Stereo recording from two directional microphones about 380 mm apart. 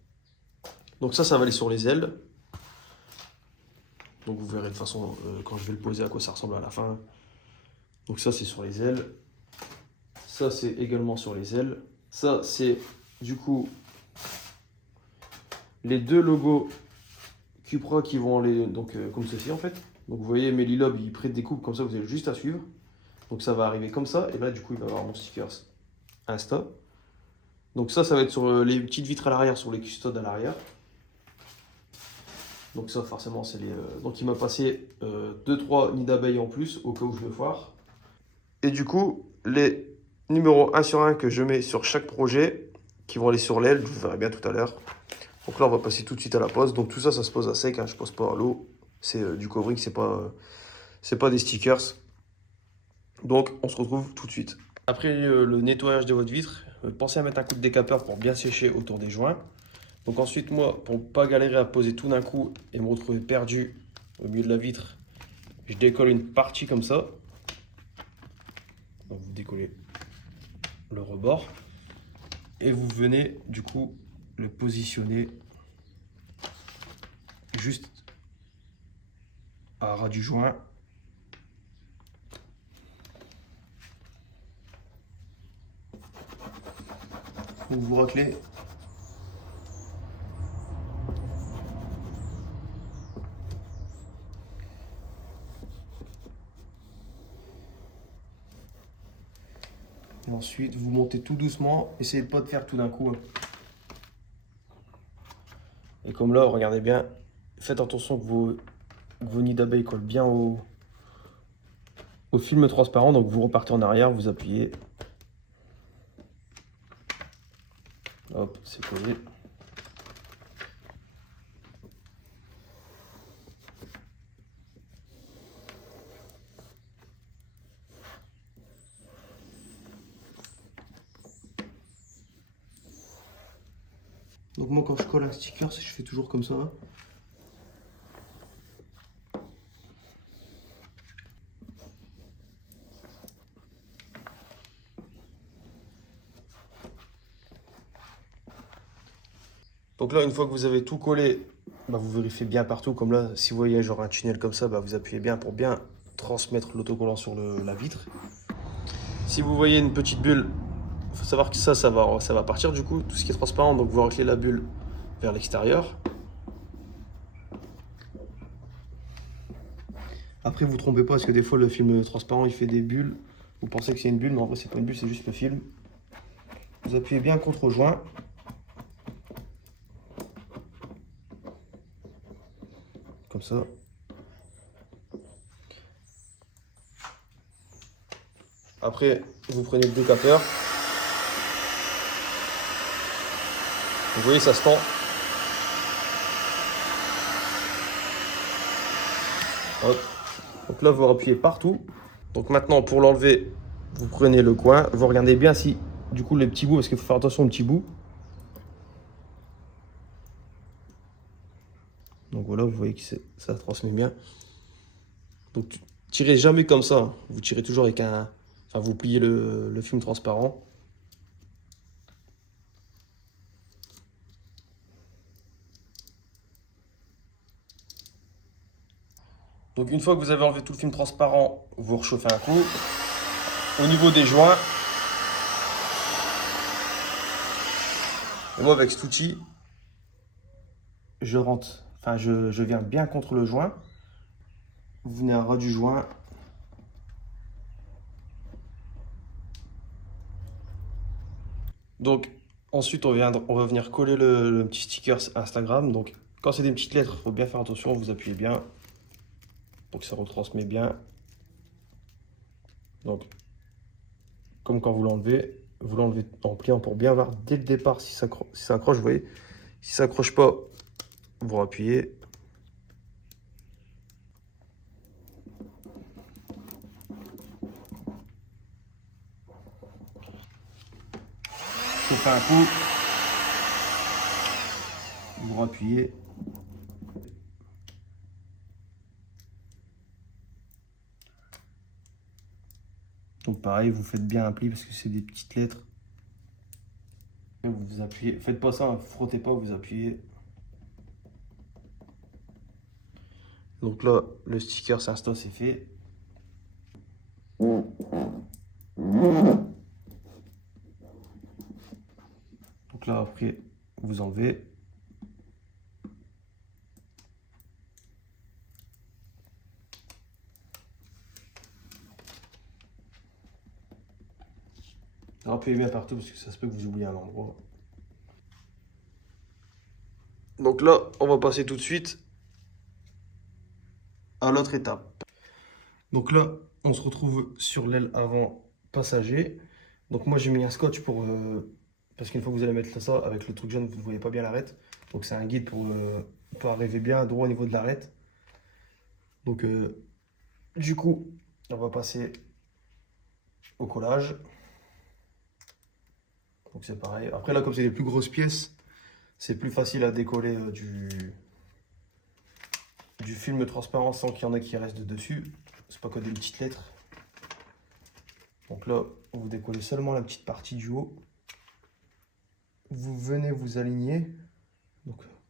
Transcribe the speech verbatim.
Donc ça, ça va aller sur les ailes. Donc vous verrez de toute façon euh, quand je vais le poser à quoi ça ressemble à la fin. Donc ça c'est sur les ailes. Ça c'est également sur les ailes. Ça c'est du coup les deux logos Cupra qui vont aller donc euh, comme ceci en fait. Donc vous voyez mes lilobes ils prêtent des coupes comme ça, vous avez juste à suivre. Donc ça va arriver comme ça et là du coup il va y avoir mon sticker Insta. Donc ça ça va être sur euh, les petites vitres à l'arrière, sur les custodes à l'arrière. Donc ça forcément c'est les... Euh, donc il m'a passé euh, deux trois nids d'abeilles en plus au cas où je me foire. Et du coup les numéros un sur un que je mets sur chaque projet qui vont aller sur l'aile, vous verrez bien tout à l'heure. Donc là on va passer tout de suite à la pose. Donc tout ça ça se pose à sec, hein, je pose pas à l'eau. C'est euh, du covering, c'est pas, euh, c'est pas des stickers. Donc on se retrouve tout de suite. Après euh, le nettoyage de votre vitre, euh, pensez à mettre un coup de décapeur pour bien sécher autour des joints. Donc ensuite moi, pour ne pas galérer à poser tout d'un coup et me retrouver perdu au milieu de la vitre, je décolle une partie comme ça. Donc vous décollez le rebord et vous venez du coup le positionner juste à ras du joint. Donc vous raclez. Et ensuite, vous montez tout doucement. Essayez de pas de faire tout d'un coup. Et comme là, regardez bien. Faites attention que vos, que vos nids d'abeilles collent bien au, au film transparent. Donc vous repartez en arrière, vous appuyez. Hop, c'est posé. Donc moi quand je colle un sticker, je fais toujours comme ça. Donc là, une fois que vous avez tout collé, bah vous vérifiez bien partout. Comme là, si vous voyez genre un tunnel comme ça, bah vous appuyez bien pour bien transmettre l'autocollant sur le, la vitre. Si vous voyez une petite bulle, il faut savoir que ça, ça va, ça va partir du coup, tout ce qui est transparent. Donc vous raclez la bulle vers l'extérieur. Après, vous ne trompez pas parce que des fois, le film transparent, il fait des bulles. Vous pensez que c'est une bulle, mais en vrai, c'est pas une bulle, c'est juste le film. Vous appuyez bien contre le joint. Comme ça. Après, vous prenez le décapeur. Vous voyez, ça se tend. Hop. Donc là, vous appuyez partout. Donc maintenant, pour l'enlever, vous prenez le coin. Vous regardez bien si, du coup, les petits bouts, parce qu'il faut faire attention aux petits bouts. Donc voilà, vous voyez que ça transmet bien. Donc, tirez jamais comme ça. Vous tirez toujours avec un... Enfin, vous pliez le, le film transparent. Donc, une fois que vous avez enlevé tout le film transparent, vous rechauffez un coup. Au niveau des joints, et moi, avec cet outil, je rentre... Enfin, je, je viens bien contre le joint. Vous venez à ras du joint. Donc, ensuite, on, vient, on va venir coller le, le petit sticker Instagram. Donc, quand c'est des petites lettres, il faut bien faire attention. Vous appuyez bien pour que ça retransmet bien. Donc, comme quand vous l'enlevez, vous l'enlevez en pliant pour bien voir dès le départ si ça, si ça accroche. Vous voyez, si ça accroche pas, vous appuyez. Chauffez un coup. Vous appuyez. Donc pareil, vous faites bien un pli parce que c'est des petites lettres. Vous vous appuyez. Faites pas ça, frottez pas, vous appuyez. Donc là, le sticker Insta, c'est fait. Donc là, après, vous enlevez. Appuyez bien partout parce que ça se peut que vous oubliez un endroit. Donc là, on va passer tout de suite à l'autre étape. Donc là, on se retrouve sur l'aile avant passager. Donc moi, j'ai mis un scotch pour... Euh, parce qu'une fois que vous allez mettre ça, avec le truc jaune, vous ne voyez pas bien l'arête. Donc c'est un guide pour, euh, pour arriver bien droit au niveau de l'arête. Donc euh, du coup, on va passer au collage. Donc c'est pareil. Après là, comme c'est les plus grosses pièces, c'est plus facile à décoller euh, du... du film transparent sans qu'il y en ait qui restent dessus. C'est pas que des petites lettres. Donc là, vous décollez seulement la petite partie du haut. Vous venez vous aligner. Donc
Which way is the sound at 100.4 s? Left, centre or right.
Right.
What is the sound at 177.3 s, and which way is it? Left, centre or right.
Speech, centre.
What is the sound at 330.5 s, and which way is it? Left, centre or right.
Speech, centre.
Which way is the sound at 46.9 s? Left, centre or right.
Centre.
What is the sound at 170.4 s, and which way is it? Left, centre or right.
Speech, right.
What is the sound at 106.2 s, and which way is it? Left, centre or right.
Speech, centre.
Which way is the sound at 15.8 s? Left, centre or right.
Centre.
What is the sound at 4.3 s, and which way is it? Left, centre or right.
Speech, centre.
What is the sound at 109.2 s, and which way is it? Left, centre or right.
Speech, centre.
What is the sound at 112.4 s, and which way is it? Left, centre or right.
Speech, centre.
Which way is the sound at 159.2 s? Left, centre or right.
Centre.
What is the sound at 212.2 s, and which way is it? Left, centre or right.
Speech, centre.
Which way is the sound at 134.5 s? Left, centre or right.
Right.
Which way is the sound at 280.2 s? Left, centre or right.
Centre.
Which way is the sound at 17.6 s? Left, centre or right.
Centre.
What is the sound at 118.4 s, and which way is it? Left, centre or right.
Speech, centre.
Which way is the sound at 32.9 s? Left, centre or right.
Centre.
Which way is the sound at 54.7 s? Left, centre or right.
Centre.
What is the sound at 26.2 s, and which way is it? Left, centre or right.
Speech, centre.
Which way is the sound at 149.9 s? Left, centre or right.
Centre.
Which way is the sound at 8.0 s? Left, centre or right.
Left.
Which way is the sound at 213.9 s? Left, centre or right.
Centre.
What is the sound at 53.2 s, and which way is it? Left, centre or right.
Speech, centre.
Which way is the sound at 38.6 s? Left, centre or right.
Centre.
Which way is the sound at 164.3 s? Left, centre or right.
Centre.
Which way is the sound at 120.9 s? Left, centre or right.
Right.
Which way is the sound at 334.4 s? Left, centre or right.
Centre.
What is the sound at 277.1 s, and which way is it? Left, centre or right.
Dog, centre.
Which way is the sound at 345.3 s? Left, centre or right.
Right.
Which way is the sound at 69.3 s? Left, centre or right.
Centre.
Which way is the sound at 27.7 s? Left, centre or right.
Centre.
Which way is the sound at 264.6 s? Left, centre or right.
Centre.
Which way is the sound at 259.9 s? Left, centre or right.
Centre.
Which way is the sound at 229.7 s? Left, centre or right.
Centre.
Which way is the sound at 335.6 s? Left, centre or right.
Centre.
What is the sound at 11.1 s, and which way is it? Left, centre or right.
Speech, centre.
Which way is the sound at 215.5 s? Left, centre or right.
Centre.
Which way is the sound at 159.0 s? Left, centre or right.
Centre.